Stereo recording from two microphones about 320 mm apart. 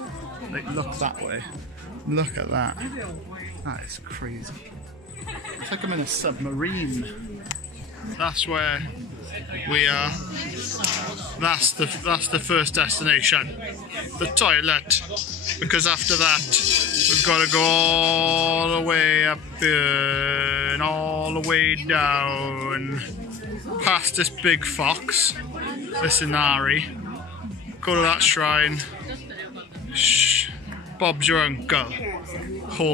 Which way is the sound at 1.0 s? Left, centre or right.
Right.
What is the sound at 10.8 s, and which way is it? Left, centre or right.
Speech, right.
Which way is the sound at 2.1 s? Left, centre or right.
Right.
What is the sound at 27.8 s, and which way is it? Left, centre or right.
Music, centre.